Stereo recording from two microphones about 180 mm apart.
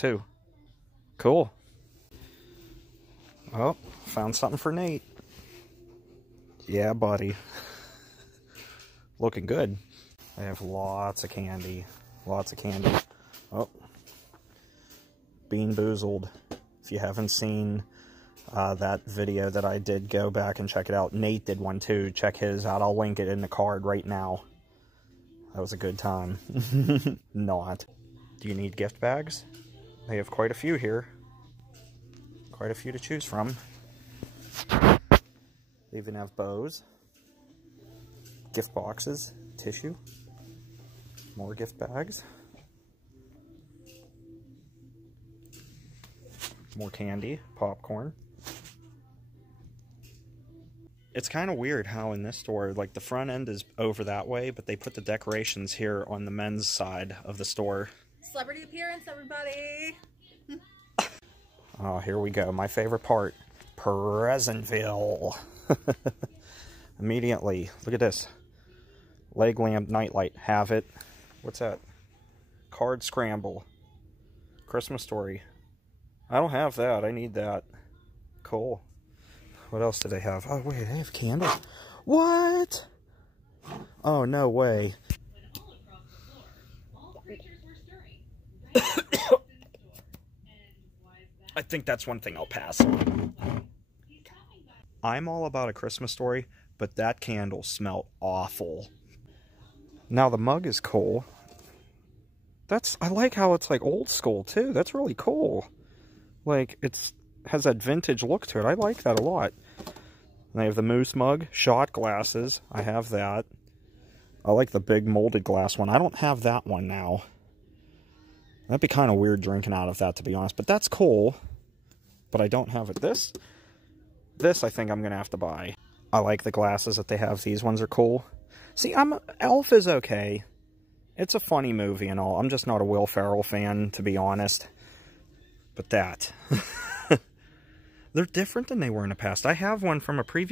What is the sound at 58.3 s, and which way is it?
A woman's voice, 20° right (ahead or behind).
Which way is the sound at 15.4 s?
15° right (ahead or behind).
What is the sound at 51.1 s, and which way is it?
Speech, centre (ahead or behind).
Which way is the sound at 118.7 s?
40° right (ahead or behind).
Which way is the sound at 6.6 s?
15° right (ahead or behind).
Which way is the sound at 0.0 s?
5° right (ahead or behind).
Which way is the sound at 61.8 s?
10° right (ahead or behind).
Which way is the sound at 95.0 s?
5° left (ahead or behind).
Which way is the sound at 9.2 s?
Centre (ahead or behind).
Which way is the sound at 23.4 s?
15° right (ahead or behind).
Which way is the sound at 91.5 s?
Centre (ahead or behind).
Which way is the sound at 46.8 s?
Centre (ahead or behind).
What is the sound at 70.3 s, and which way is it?
Speech, 5° left (ahead or behind).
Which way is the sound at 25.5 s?
15° right (ahead or behind).